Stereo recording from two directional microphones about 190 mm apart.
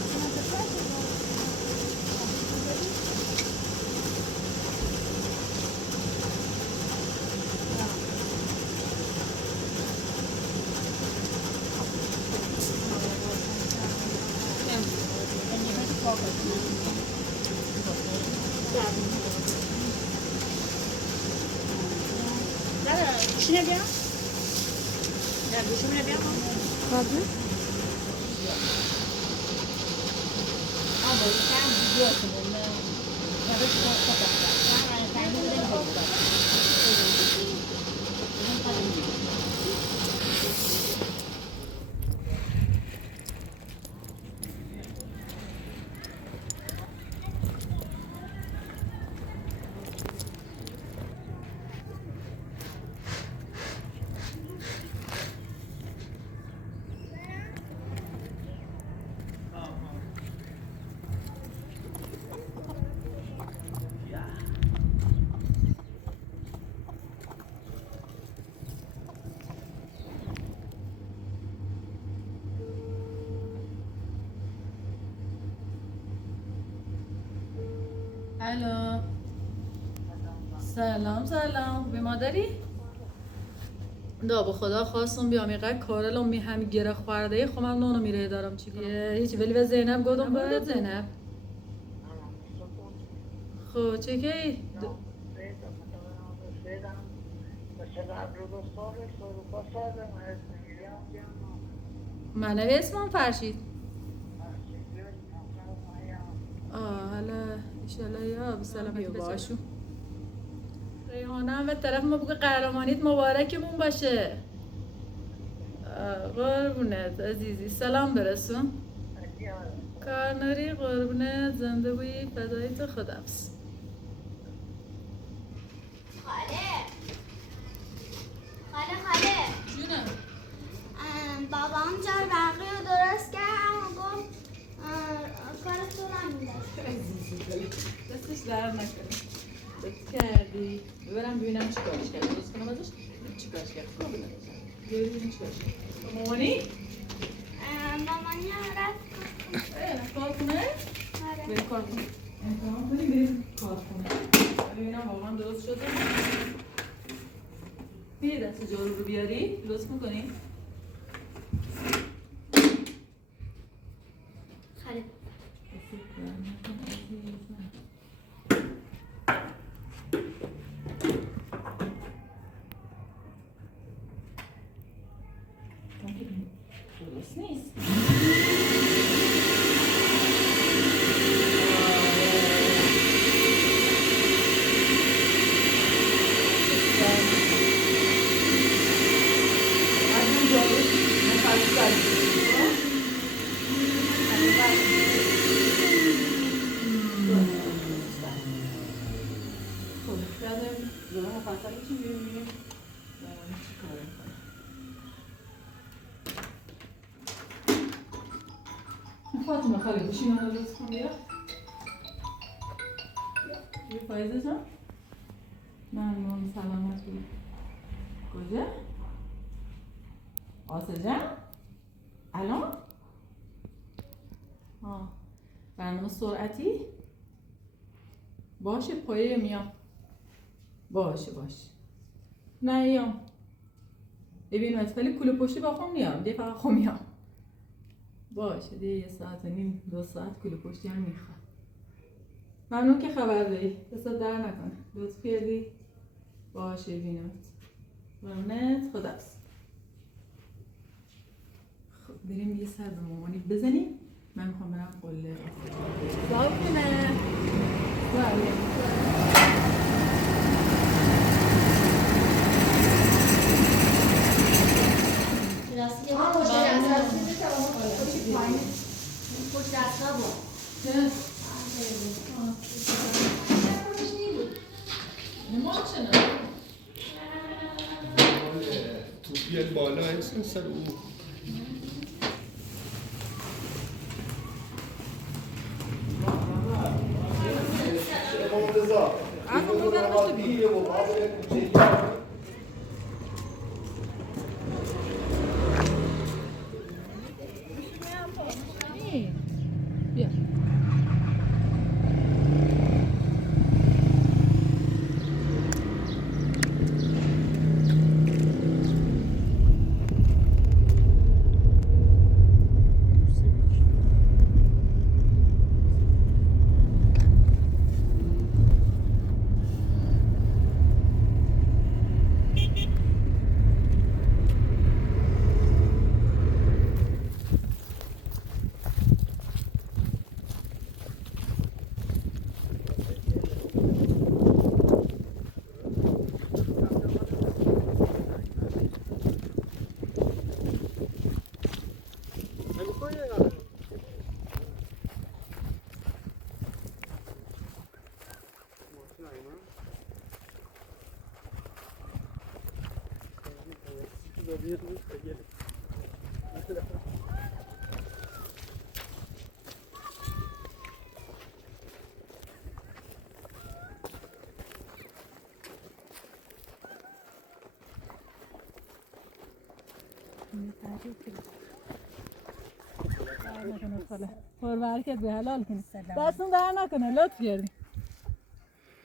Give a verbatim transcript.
Düşüne bien? Ya düşüne bien mi? Tabii. Ama sen biliyorsun onu. Karış kapatacak. Sen kendini de kapatacak. الو سلام سلام خوبی مادری؟ دا به خدا خواستم بیام اینقدر کارلم می همین گره خورده خب من نونو میره دارم چیکار هیچ ولی به زینب گفتم برات زینب خب چه کی من اسمم فرشید آه حالا ایشالله یا بسلامتی باشو ریحانه هم به طرف ما بگو قهرمانیت مبارکمون باشه قربونت عزیزی سلام برسون کار نری قربونت زنده بوی فدای تو خداحافظ خاله خاله خاله جونم بابام جای برقی رو درست کرد و گفت کارت تو نمیده عزیزی دستش در نکنه دست کردی ببرم ببینم چی کارش کرد درست کنم ازش چی کارش کرد خب ببینم ببینم چی کارش کرد مامانی؟ مامانی رفت رفت کار کنه؟ آره بریم کار کنه امتحان کنیم بریم کار کنه ببینم واقعا درست شده میری دست جارو رو بیاری درست میکنی؟ خاله درست نیست Fatıma kalıyor. Bu şimdi alacağız kameraya. Bir fayda can. Memnun selamet olun. Koca. Asacan. Alo. Ha. برنامه سرعتی باشه پایه میام باشه باشه نیام ببین ولی کوله پشتی با خود میام دیگه فقط خود میام باشه دیگه یه ساعت و نیم دو ساعت کوله پشتی هم میخواد ممنون که خبر داری دست در نکنه لطف کردی باشه ببینم ممنونت خداحافظ خب بریم یه سر به مامانی بزنیم من میخوام برم قله صافونه بله راستی ما پشت دستا بود پایین پشت دستا بود نه پشت نیست نماشه نه تو بیاد بالا هستن سر او پرورکت به حلال کنی دستون در نکنه لطف کردی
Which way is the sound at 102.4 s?
5° left (ahead or behind).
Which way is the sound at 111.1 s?
Centre (ahead or behind).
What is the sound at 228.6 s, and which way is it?
Speech, 15° left (ahead or behind).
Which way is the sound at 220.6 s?
10° left (ahead or behind).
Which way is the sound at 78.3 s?
10° left (ahead or behind).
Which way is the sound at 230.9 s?
10° left (ahead or behind).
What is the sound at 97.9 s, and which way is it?
Vehicle, 5° left (ahead or behind).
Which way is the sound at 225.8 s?
10° left (ahead or behind).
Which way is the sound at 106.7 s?
Centre (ahead or behind).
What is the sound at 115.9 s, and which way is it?
A woman's voice, centre (ahead or behind).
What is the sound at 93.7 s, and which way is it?
Speech, 5° left (ahead or behind).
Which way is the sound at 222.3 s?
5° left (ahead or behind).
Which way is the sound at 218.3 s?
10° left (ahead or behind).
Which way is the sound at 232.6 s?
10° left (ahead or behind).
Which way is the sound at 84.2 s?
Centre (ahead or behind).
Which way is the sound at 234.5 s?
10° left (ahead or behind).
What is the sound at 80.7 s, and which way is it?
Speech, centre (ahead or behind).